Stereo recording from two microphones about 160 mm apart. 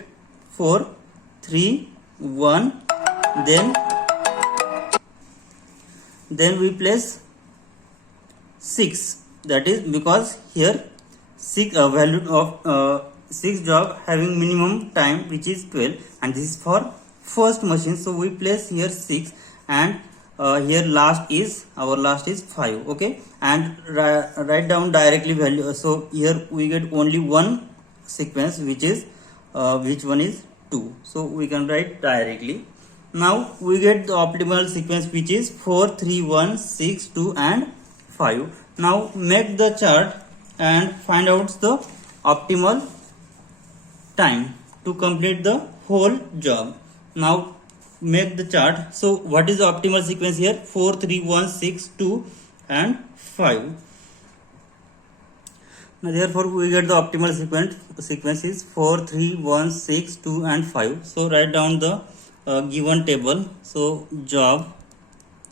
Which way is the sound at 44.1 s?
25° right (ahead or behind).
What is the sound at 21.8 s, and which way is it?
Speech, 20° right (ahead or behind).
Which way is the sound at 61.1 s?
40° right (ahead or behind).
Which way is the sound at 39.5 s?
35° right (ahead or behind).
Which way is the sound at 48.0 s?
55° right (ahead or behind).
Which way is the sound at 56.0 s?
15° right (ahead or behind).